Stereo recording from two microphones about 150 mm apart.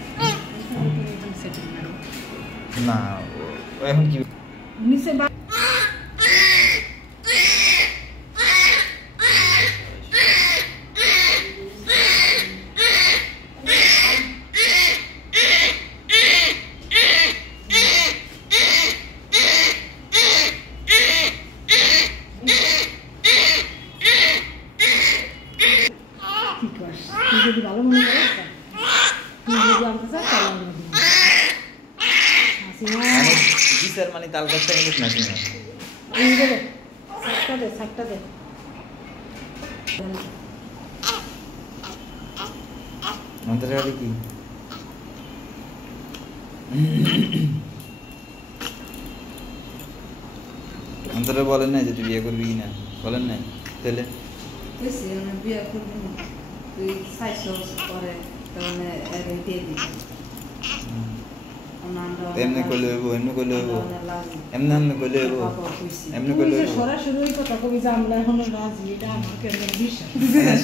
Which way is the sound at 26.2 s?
30° right (ahead or behind).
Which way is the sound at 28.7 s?
35° right (ahead or behind).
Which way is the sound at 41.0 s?
25° right (ahead or behind).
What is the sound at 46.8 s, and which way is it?
Speech, 10° right (ahead or behind).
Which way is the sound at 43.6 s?
20° right (ahead or behind).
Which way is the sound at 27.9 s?
20° right (ahead or behind).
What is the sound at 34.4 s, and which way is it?
Speech, 20° right (ahead or behind).